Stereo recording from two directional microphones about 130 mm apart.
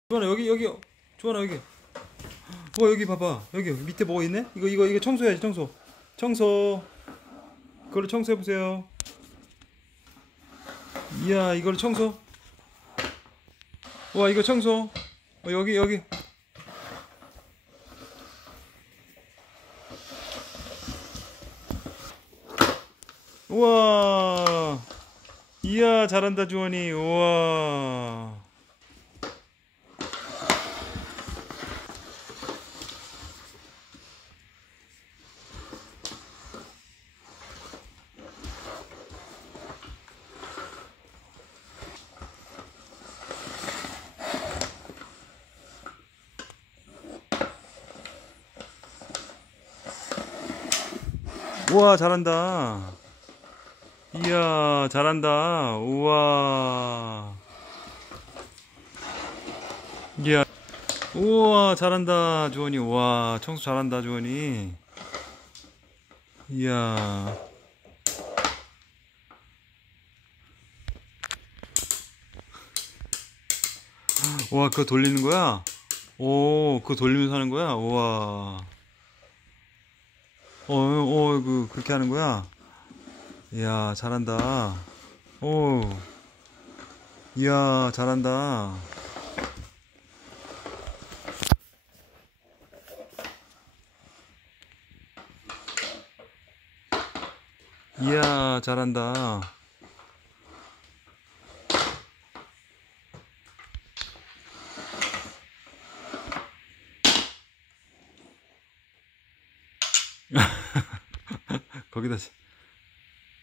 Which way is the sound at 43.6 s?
Centre (ahead or behind).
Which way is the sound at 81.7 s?
20° left (ahead or behind).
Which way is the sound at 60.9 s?
15° left (ahead or behind).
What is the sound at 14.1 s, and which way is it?
Speech, 10° left (ahead or behind).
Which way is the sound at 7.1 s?
Centre (ahead or behind).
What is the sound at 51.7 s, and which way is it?
Speech, 25° left (ahead or behind).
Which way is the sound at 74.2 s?
15° left (ahead or behind).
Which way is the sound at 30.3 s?
Centre (ahead or behind).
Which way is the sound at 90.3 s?
15° left (ahead or behind).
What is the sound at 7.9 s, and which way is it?
Speech, centre (ahead or behind).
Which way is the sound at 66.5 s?
10° left (ahead or behind).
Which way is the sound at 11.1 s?
Centre (ahead or behind).